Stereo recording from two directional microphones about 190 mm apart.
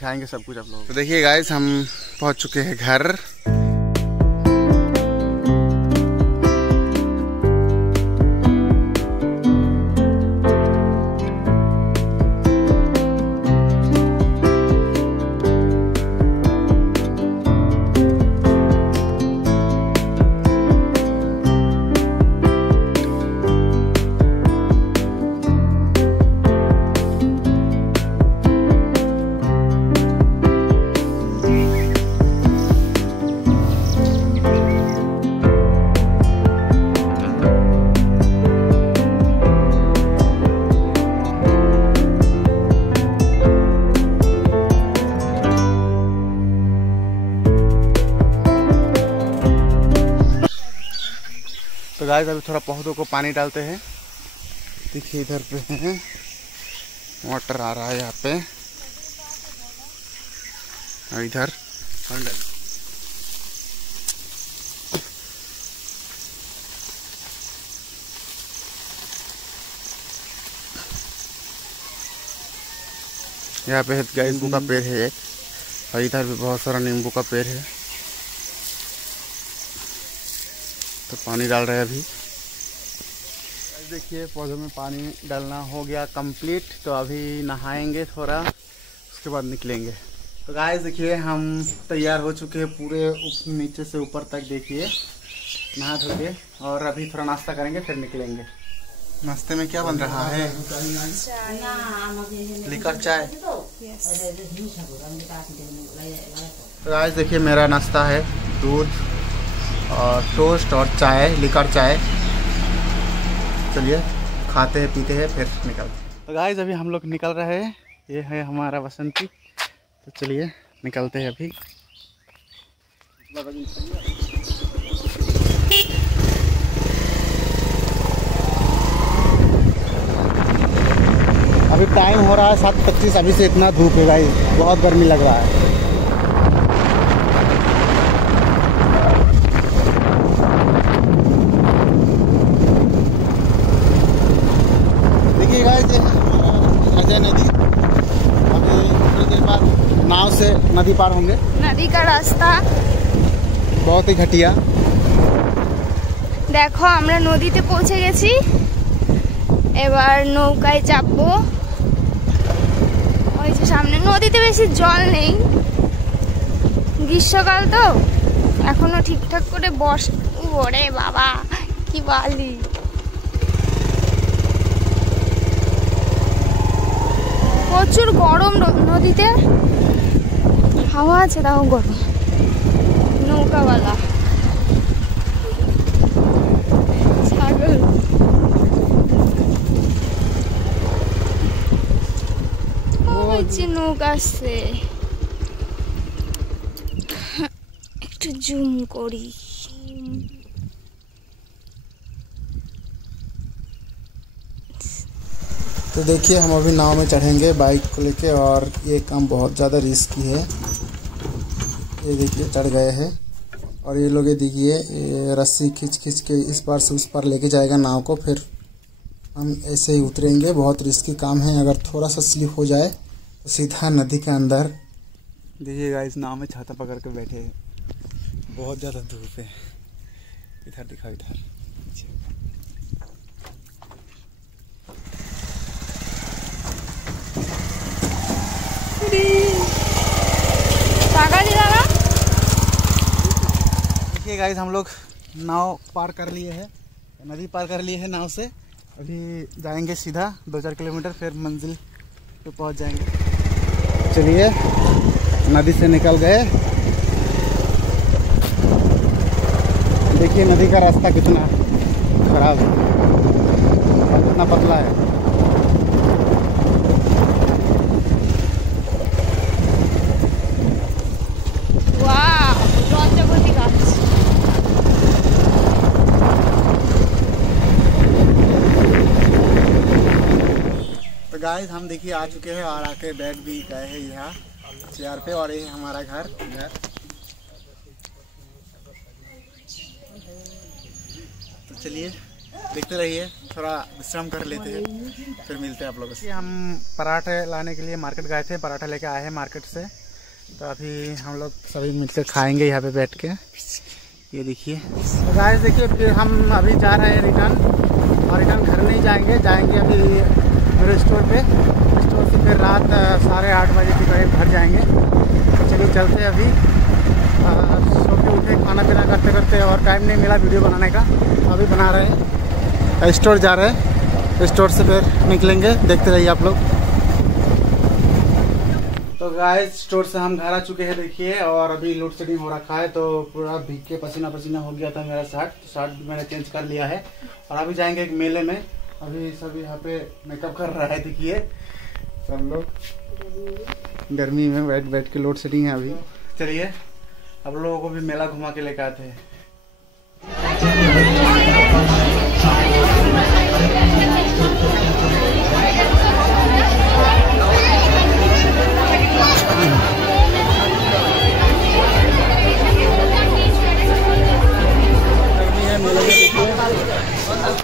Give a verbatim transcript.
खाएंगे सब कुछ आप लोग। तो देखिए गाइस हम पहुंच चुके हैं घर। तो गाइस अभी थोड़ा पौधों को पानी डालते हैं। देखिए इधर पे है मोटर आ रहा है यहाँ पे, और इधर यहाँ पे गाइस नींबू का पेड़ है एक, और इधर भी बहुत सारा नींबू का पेड़ है। तो पानी डाल रहे हैं अभी। देखिए पौधों में पानी डालना हो गया कंप्लीट। तो अभी नहाएंगे थोड़ा, उसके बाद निकलेंगे। तो गाइस देखिए हम तैयार हो चुके हैं पूरे नीचे से ऊपर तक। देखिए नहा धो के, और अभी थोड़ा नाश्ता करेंगे फिर निकलेंगे। नाश्ते में क्या बन रहा है? लिकर चाय। तो गाइस देखिए मेरा नाश्ता है दूध और टोस्ट और चाय, लिकर चाय। चलिए खाते हैं पीते हैं फिर निकलते हैं। तो गाइस अभी हम लोग निकल रहे हैं। ये है हमारा बसंती। तो चलिए निकलते हैं अभी। अभी टाइम हो रहा है सात पच्चीस। अभी से इतना धूप है गाइस, बहुत गर्मी लग रहा है। अजय नदी, अभी थोड़ी देर बाद नाव से नदी पार होंगे। नदी का रास्ता बहुत ही घटिया। देखो আমরা নদীতে পৌঁছে গেছি, এবার নৌকায় চাপবো। ওই যে সামনে, নদীতে বেশি জল নেই, গ্রীষ্মকাল তো এখনো ঠিকঠাক করে বস। ওরে বাবা কি বালি। প্রচুর গরম নদীতে, হাওয়া আছে তাও গরম। নৌকাওয়ালা ছাগল। ওই নৌকা আসছে, একটু জুম করি। तो देखिए हम अभी नाव में चढ़ेंगे बाइक को लेके, और ये काम बहुत ज़्यादा रिस्की है। ये देखिए चढ़ गए हैं, और ये लोग ये देखिए रस्सी खींच खींच के इस पार से उस पार लेके जाएगा नाव को, फिर हम ऐसे ही उतरेंगे। बहुत रिस्की काम है, अगर थोड़ा सा स्लिप हो जाए तो सीधा नदी के अंदर। देखिएगा इस नाव में छाता पकड़ के बैठे हैं, बहुत ज़्यादा धूप है। इधर दिखाओ, इधर देखिए गाइस हम लोग नाव पार कर लिए हैं, नदी पार कर लिए हैं नाव से। अभी जाएंगे सीधा दो चार किलोमीटर, फिर मंजिल पे पहुंच जाएंगे। चलिए नदी से निकल गए। देखिए नदी का रास्ता कितना खराब है और कितना पतला है। तो गाइस हम देखिए आ चुके हैं और आके बैठ भी गए हैं यहाँ चेयर पे, और ये हमारा घर घर तो चलिए देखते रहिए, थोड़ा विश्राम कर लेते हैं, फिर मिलते हैं आप लोगों से। हम पराठे लाने के लिए मार्केट गए थे, पराठा लेके आए हैं मार्केट से। तो अभी हम लोग सभी मिलकर खाएंगे यहाँ पे बैठ के। ये देखिए तो गाइस देखिए फिर हम अभी जा रहे हैं रिटर्न, और रिटर्न घर नहीं जाएंगे, जाएंगे अभी मेरे स्टोर पे। स्टोर से फिर रात साढ़े आठ बजे के करीब घर जाएंगे। चलिए चलते हैं अभी। सो के उठे खाना पीना करते करते, और टाइम नहीं मिला वीडियो बनाने का, अभी बना रहे हैं। स्टोर जा रहे हैं, स्टोर से फिर निकलेंगे, देखते रहिए आप लोग। तो गाइस स्टोर से हम घर आ चुके हैं देखिए, और अभी लोड शेडिंग हो रखा है, तो पूरा भीग के पसीना पसीना हो गया था मेरा शर्ट, तो शर्ट भी मैंने चेंज कर लिया है। और अभी जाएंगे एक मेले में। अभी सब यहाँ पे मेकअप कर रहा है देखिए सब लोग, गर्मी में बैठ बैठ के लोड शेडिंग है अभी। चलिए अब लोगों को भी मेला घुमा के लेकर आते हैं। गर्मी है मेले में देखिए।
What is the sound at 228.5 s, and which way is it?
Speech, 35° left (ahead or behind).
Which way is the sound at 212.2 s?
30° left (ahead or behind).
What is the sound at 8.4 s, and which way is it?
Music, centre (ahead or behind).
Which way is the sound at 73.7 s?
5° right (ahead or behind).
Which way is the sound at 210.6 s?
5° left (ahead or behind).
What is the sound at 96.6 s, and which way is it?
Speech, 5° left (ahead or behind).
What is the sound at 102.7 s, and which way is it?
Speech, 5° right (ahead or behind).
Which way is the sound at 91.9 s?
Centre (ahead or behind).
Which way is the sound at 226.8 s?
30° left (ahead or behind).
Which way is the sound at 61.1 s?
Centre (ahead or behind).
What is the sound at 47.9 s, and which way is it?
Music, centre (ahead or behind).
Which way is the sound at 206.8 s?
40° left (ahead or behind).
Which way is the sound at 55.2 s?
25° right (ahead or behind).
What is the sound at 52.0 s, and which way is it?
Speech, 5° left (ahead or behind).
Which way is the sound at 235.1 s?
5° right (ahead or behind).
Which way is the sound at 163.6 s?
5° left (ahead or behind).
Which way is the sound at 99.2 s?
5° right (ahead or behind).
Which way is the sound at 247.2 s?
15° left (ahead or behind).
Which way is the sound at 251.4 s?
20° left (ahead or behind).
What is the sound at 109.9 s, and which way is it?
Speech, 5° right (ahead or behind).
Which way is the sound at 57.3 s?
5° right (ahead or behind).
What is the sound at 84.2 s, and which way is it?
Speech, 5° right (ahead or behind).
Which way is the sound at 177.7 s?
10° left (ahead or behind).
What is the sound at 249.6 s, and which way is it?
Speech, 15° right (ahead or behind).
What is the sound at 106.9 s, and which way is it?
Speech, centre (ahead or behind).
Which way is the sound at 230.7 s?
20° left (ahead or behind).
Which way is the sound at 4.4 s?
Centre (ahead or behind).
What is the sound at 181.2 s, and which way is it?
Speech, 10° left (ahead or behind).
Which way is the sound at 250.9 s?
5° left (ahead or behind).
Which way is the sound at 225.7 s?
Centre (ahead or behind).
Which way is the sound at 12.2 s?
Centre (ahead or behind).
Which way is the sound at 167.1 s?
15° left (ahead or behind).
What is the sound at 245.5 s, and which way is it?
Speech, centre (ahead or behind).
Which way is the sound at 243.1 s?
Centre (ahead or behind).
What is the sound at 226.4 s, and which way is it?
Speech, 15° left (ahead or behind).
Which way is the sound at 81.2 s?
Centre (ahead or behind).